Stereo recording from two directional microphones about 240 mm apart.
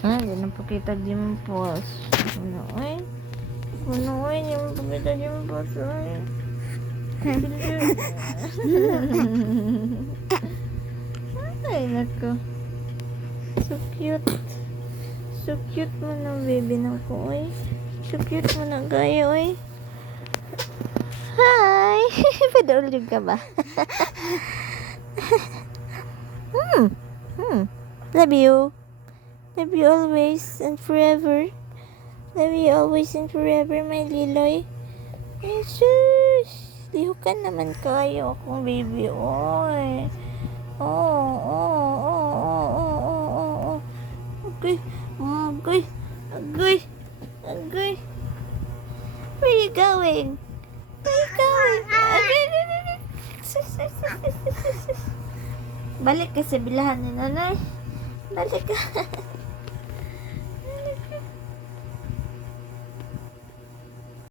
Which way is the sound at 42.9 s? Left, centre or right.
Right.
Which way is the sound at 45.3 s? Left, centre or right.
Right.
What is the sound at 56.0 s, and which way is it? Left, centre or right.
A woman's voice, right.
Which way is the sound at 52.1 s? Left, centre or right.
Right.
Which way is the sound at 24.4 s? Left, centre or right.
Right.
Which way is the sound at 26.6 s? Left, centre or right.
Right.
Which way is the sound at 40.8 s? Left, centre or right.
Right.